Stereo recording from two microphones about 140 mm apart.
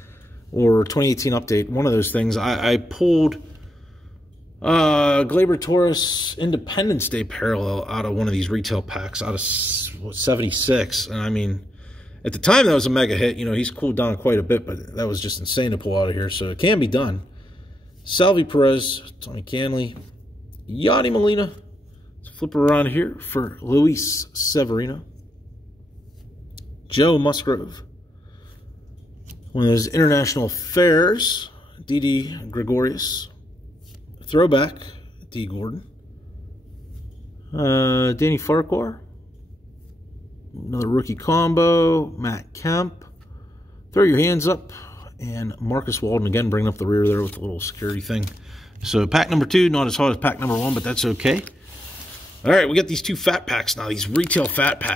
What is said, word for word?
or twenty eighteen update, one of those things, I, I pulled uh, Glaber Taurus Independence Day Parallel out of one of these retail packs, out of seventy-six. And I mean, at the time, that was a mega hit. You know, he's cooled down quite a bit, but that was just insane to pull out of here. So it can be done. Salvi Perez, Tony Canley, Yadi Molina. Let's flip around here for Luis Severino. Joe Musgrove. One of those international affairs. Didi Gregorius. Throwback, D. Gordon. Uh, Danny Farquhar. Another rookie combo. Matt Kemp. Throw your hands up. And Marcus Walden, again, bringing up the rear there with the little security thing. So pack number two, not as hard as pack number one, but that's okay. All right, we got these two fat packs now, these retail fat packs.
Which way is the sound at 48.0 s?
5° right (ahead or behind).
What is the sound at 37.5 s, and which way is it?
Speech, 25° left (ahead or behind).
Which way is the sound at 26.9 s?
35° left (ahead or behind).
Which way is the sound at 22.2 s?
5° left (ahead or behind).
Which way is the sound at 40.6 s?
20° left (ahead or behind).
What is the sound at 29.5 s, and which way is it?
Speech, 30° left (ahead or behind).